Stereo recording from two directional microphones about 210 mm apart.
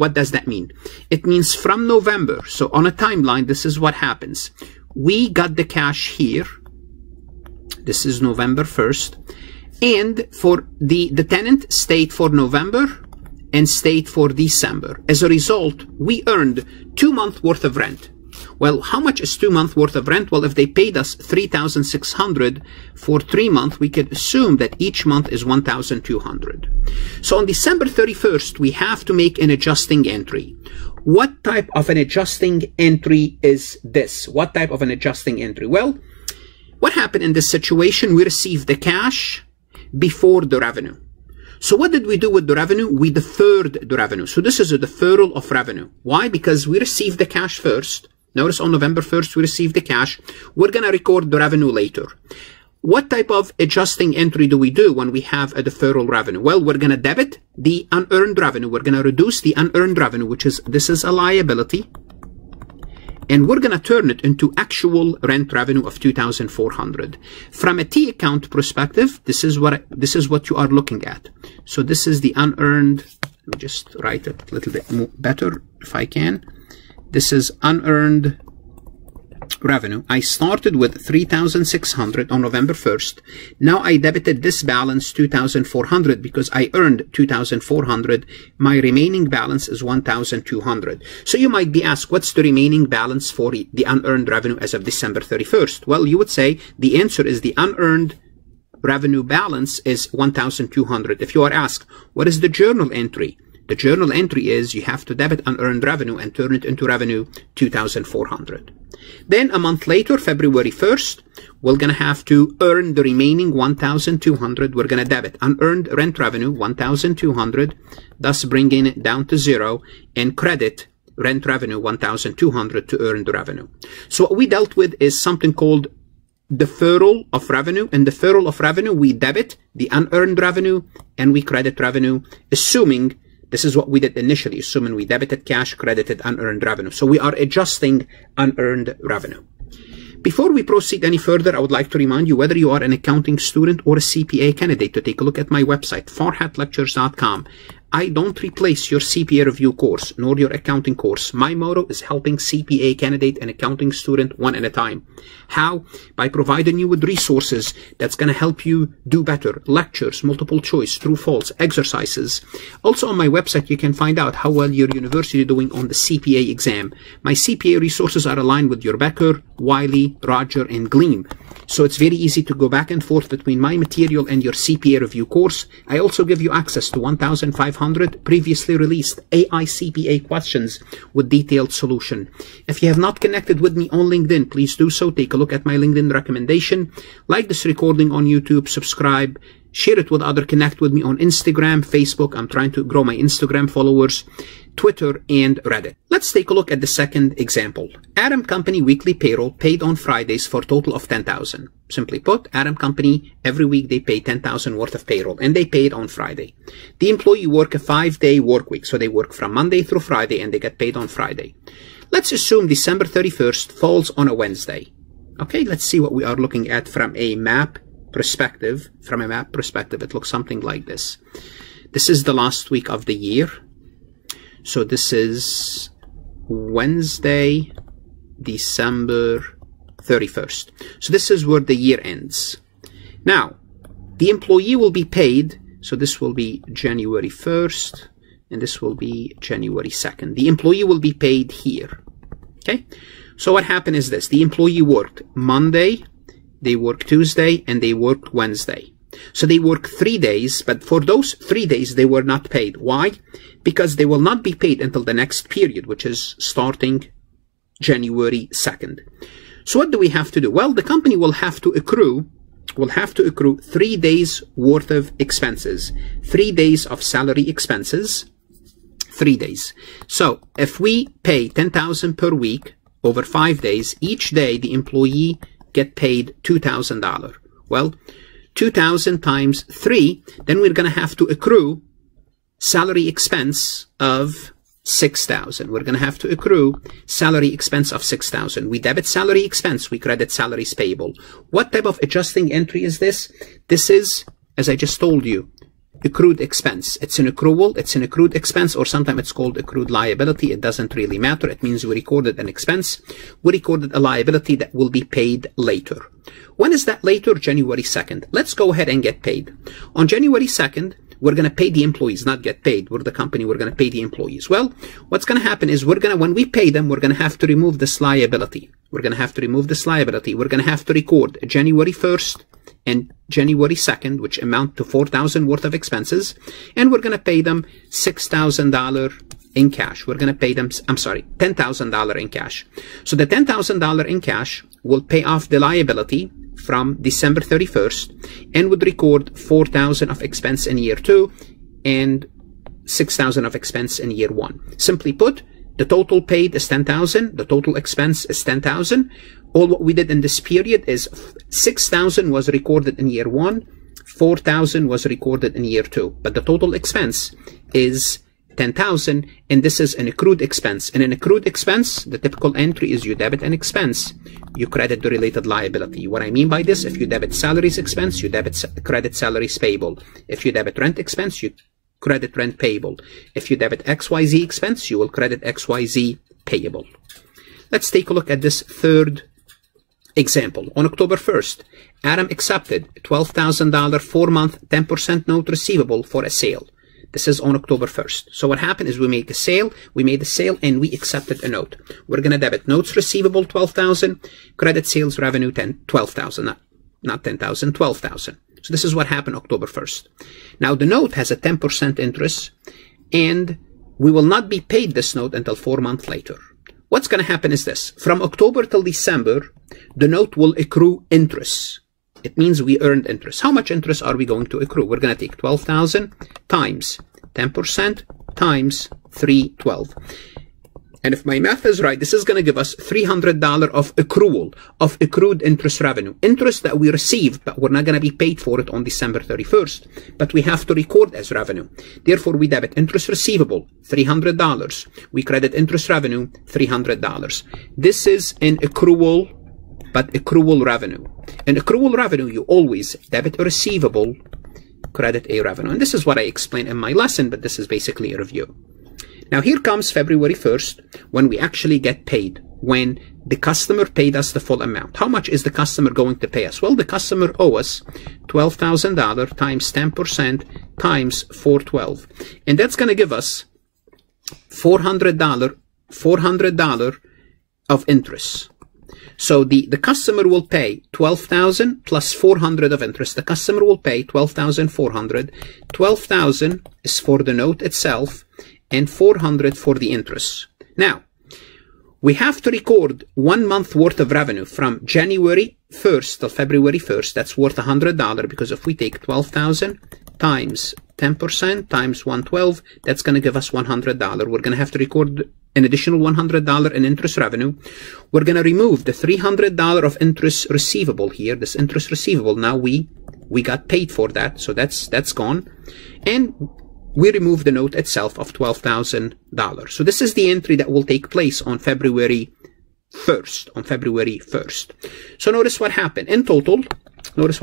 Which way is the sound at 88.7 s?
5° right (ahead or behind).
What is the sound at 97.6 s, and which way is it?
Speech, 10° right (ahead or behind).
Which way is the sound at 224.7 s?
5° right (ahead or behind).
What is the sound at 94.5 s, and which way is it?
Speech, 5° right (ahead or behind).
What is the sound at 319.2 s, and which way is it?
Speech, 5° right (ahead or behind).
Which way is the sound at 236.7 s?
5° right (ahead or behind).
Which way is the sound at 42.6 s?
65° right (ahead or behind).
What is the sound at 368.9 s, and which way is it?
Speech, centre (ahead or behind).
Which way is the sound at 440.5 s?
45° right (ahead or behind).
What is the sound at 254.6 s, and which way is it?
Speech, 5° right (ahead or behind).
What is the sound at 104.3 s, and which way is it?
Speech, 5° right (ahead or behind).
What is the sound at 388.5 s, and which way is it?
Speech, 5° right (ahead or behind).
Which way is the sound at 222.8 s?
5° right (ahead or behind).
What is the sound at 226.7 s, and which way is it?
Speech, 5° right (ahead or behind).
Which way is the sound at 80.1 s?
60° right (ahead or behind).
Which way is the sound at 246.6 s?
5° right (ahead or behind).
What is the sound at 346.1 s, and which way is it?
Speech, 5° right (ahead or behind).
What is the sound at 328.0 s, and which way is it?
Speech, 5° right (ahead or behind).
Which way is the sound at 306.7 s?
5° right (ahead or behind).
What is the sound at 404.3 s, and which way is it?
Speech, 5° right (ahead or behind).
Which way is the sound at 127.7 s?
5° right (ahead or behind).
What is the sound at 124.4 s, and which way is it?
Speech, 5° right (ahead or behind).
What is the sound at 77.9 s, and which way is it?
Speech, 5° right (ahead or behind).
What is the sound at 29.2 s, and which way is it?
Speech, 65° right (ahead or behind).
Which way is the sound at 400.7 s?
Centre (ahead or behind).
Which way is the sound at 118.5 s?
5° right (ahead or behind).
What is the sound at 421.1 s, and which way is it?
Speech, 5° right (ahead or behind).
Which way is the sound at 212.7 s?
10° right (ahead or behind).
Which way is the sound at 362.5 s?
5° right (ahead or behind).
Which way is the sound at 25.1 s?
5° right (ahead or behind).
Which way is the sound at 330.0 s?
5° right (ahead or behind).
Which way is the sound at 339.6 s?
5° right (ahead or behind).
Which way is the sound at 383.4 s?
5° right (ahead or behind).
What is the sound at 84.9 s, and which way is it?
Speech, 5° right (ahead or behind).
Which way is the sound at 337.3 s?
Centre (ahead or behind).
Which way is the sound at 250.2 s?
5° right (ahead or behind).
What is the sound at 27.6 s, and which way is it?
Speech, 5° right (ahead or behind).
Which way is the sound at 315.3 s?
5° right (ahead or behind).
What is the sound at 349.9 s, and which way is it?
Speech, 5° right (ahead or behind).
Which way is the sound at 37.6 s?
5° right (ahead or behind).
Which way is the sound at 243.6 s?
5° right (ahead or behind).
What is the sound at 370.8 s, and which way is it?
Speech, 5° right (ahead or behind).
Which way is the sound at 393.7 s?
5° right (ahead or behind).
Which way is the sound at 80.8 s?
5° right (ahead or behind).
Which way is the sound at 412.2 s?
5° right (ahead or behind).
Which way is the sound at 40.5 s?
5° right (ahead or behind).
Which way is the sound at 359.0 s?
5° right (ahead or behind).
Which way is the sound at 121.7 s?
60° right (ahead or behind).